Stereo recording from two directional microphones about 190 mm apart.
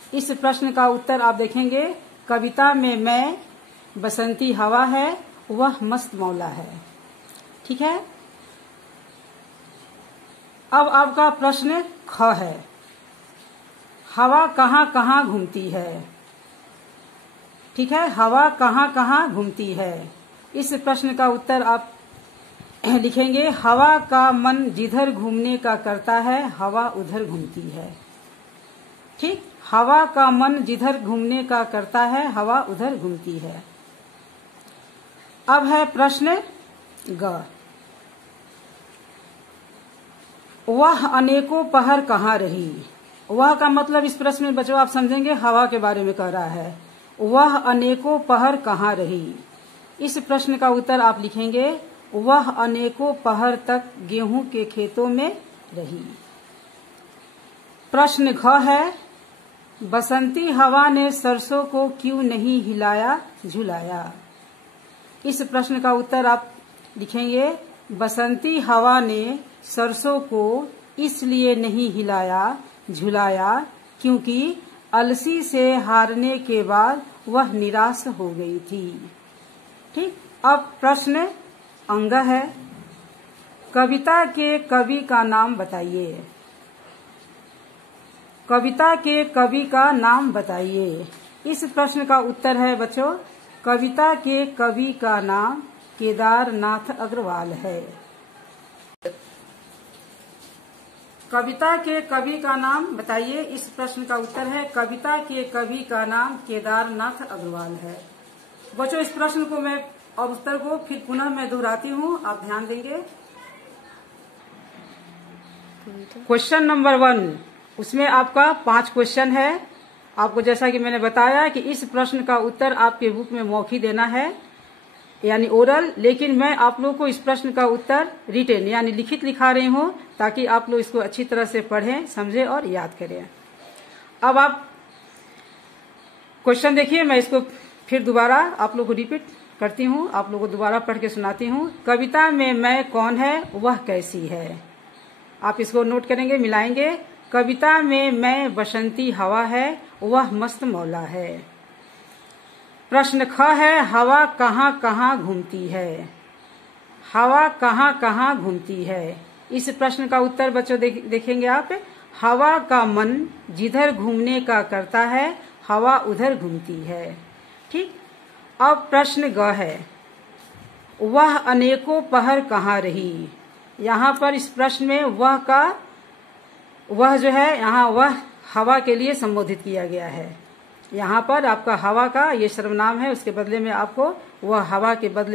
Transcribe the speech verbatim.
इस प्रश्न का उत्तर आप देखेंगे, कविता में मैं बसंती हवा है, वह मस्त मौला है। ठीक है। अब आपका प्रश्न ख है, हवा कहाँ कहाँ घूमती है। ठीक है, हवा कहाँ कहाँ घूमती है। इस प्रश्न का उत्तर आप लिखेंगे, हवा का मन जिधर घूमने का करता है, हवा उधर घूमती है। ठीक, हवा का मन जिधर घूमने का करता है, हवा उधर घूमती है। अब है प्रश्न ग, वह अनेकों पहर कहाँ रही। वह का मतलब इस प्रश्न में बच्चों आप समझेंगे हवा के बारे में कह रहा है। वह अनेकों पहर कहाँ रही। इस प्रश्न का उत्तर आप लिखेंगे, वह अनेकों पहर तक गेहूं के खेतों में रही। प्रश्न घ है, बसंती हवा ने सरसों को क्यों नहीं हिलाया झुलाया। इस प्रश्न का उत्तर आप लिखेंगे, बसंती हवा ने सरसों को इसलिए नहीं हिलाया झुलाया क्योंकि अलसी से हारने के बाद वह निराश हो गई थी। ठीक। अब प्रश्न अंग है, कविता के कवि का नाम बताइए। कविता के कवि का नाम बताइए। इस प्रश्न का उत्तर है बच्चों, कविता के कवि का नाम केदारनाथ अग्रवाल है। कविता के कवि का नाम बताइए। इस प्रश्न का उत्तर है, कविता के कवि का नाम केदारनाथ अग्रवाल है। बच्चों इस प्रश्न को मैं और उत्तर को फिर पुनः मैं दोहराती हूँ, आप ध्यान देंगे। क्वेश्चन नंबर वन, उसमें आपका पांच क्वेश्चन है। आपको जैसा कि मैंने बताया कि इस प्रश्न का उत्तर आपके बुक में मौखिक देना है यानी ओरल, लेकिन मैं आप लोग को इस प्रश्न का उत्तर रिटेन यानी लिखित लिखा रही हूँ ताकि आप लोग इसको अच्छी तरह से पढ़ें, समझें और याद करें। अब आप क्वेश्चन देखिए, मैं इसको फिर दोबारा आप लोग को रिपीट करती हूँ, आप लोग को दोबारा पढ़ के सुनाती हूँ। कविता में मैं कौन है, वह कैसी है। आप इसको नोट करेंगे, मिलाएंगे। कविता में मैं बसंती हवा है, वह मस्त मौला है। प्रश्न ख है, हवा कहाँ कहाँ घूमती है। हवा कहाँ कहाँ घूमती है। इस प्रश्न का उत्तर बच्चों देख, देखेंगे आप, हवा का मन जिधर घूमने का करता है, हवा उधर घूमती है। ठीक। अब प्रश्न ग है, वह अनेकों पहर कहाँ रही। यहाँ पर इस प्रश्न में वह का वह जो है यहाँ वह हवा के लिए संबोधित किया गया है। यहाँ पर आपका हवा का ये सर्वनाम है, उसके बदले में आपको वह हवा के बदले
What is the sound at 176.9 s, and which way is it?
A woman's voice, centre (ahead or behind).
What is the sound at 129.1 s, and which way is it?
Speech, centre (ahead or behind).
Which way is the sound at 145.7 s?
Centre (ahead or behind).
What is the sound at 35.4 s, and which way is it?
Speech, 15° left (ahead or behind).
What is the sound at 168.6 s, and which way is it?
A woman's voice, 5° left (ahead or behind).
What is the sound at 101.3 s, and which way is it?
A woman's voice, 10° right (ahead or behind).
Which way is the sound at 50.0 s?
20° left (ahead or behind).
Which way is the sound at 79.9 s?
15° left (ahead or behind).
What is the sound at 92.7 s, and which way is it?
Speech, 15° left (ahead or behind).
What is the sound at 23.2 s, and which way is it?
Speech, 20° left (ahead or behind).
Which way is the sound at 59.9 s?
15° left (ahead or behind).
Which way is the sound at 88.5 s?
10° left (ahead or behind).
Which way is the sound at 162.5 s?
5° left (ahead or behind).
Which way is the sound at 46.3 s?
20° left (ahead or behind).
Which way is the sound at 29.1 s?
15° left (ahead or behind).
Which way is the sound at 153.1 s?
5° left (ahead or behind).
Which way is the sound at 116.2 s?
Centre (ahead or behind).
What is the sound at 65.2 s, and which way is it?
A woman's voice, 15° left (ahead or behind).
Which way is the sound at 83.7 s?
10° left (ahead or behind).